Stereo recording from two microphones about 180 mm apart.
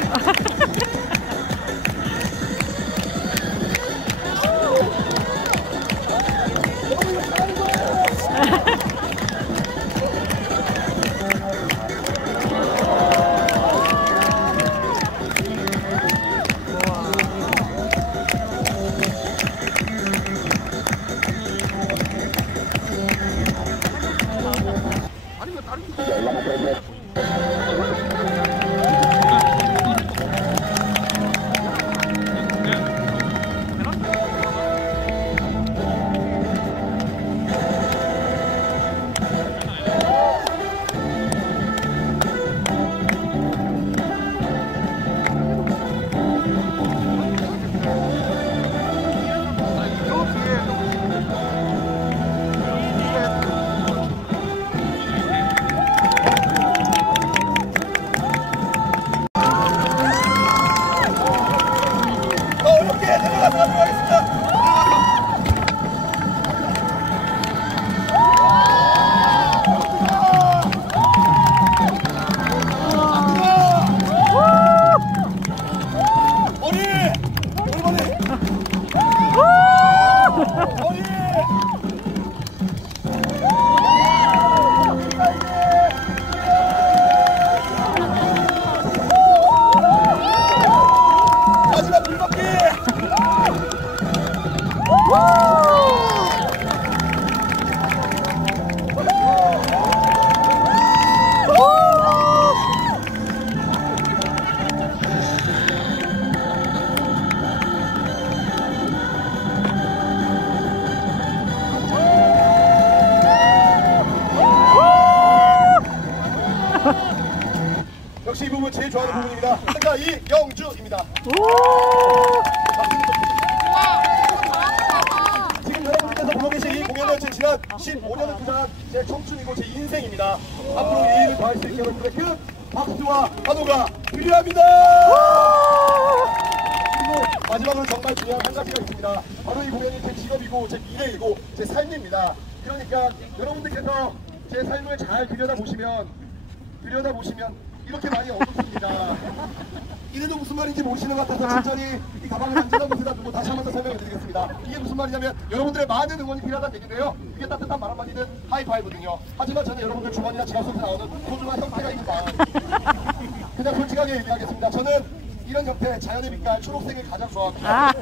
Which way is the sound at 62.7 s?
5° right (ahead or behind).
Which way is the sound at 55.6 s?
45° right (ahead or behind).